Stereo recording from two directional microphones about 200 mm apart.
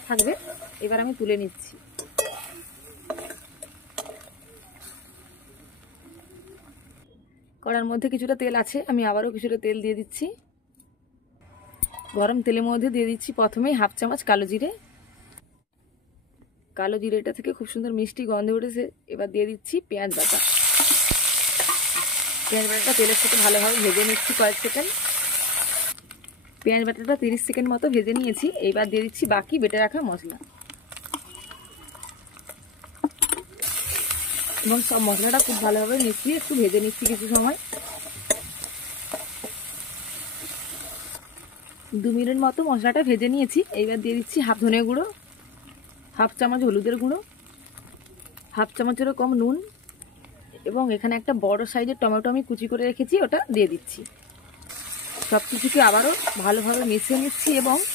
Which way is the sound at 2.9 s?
10° right (ahead or behind).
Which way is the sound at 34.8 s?
45° left (ahead or behind).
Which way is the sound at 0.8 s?
50° left (ahead or behind).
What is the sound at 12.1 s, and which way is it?
A woman's voice, 40° left (ahead or behind).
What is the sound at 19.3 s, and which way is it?
Speech, 45° left (ahead or behind).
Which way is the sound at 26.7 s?
45° left (ahead or behind).